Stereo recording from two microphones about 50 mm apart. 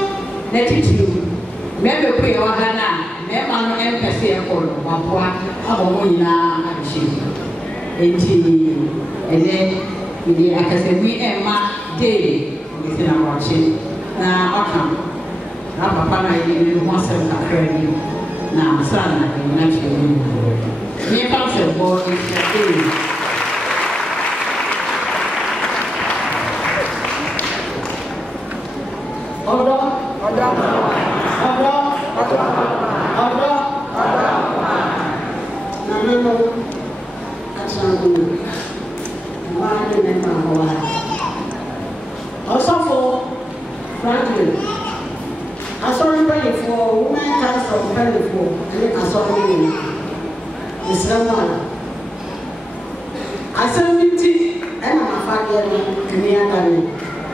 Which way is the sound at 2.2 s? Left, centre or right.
Left.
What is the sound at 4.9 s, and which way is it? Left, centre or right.
Speech, left.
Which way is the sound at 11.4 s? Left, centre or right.
Left.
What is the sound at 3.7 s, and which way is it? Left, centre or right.
Music, left.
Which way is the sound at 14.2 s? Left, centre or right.
Left.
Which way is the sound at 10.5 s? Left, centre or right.
Left.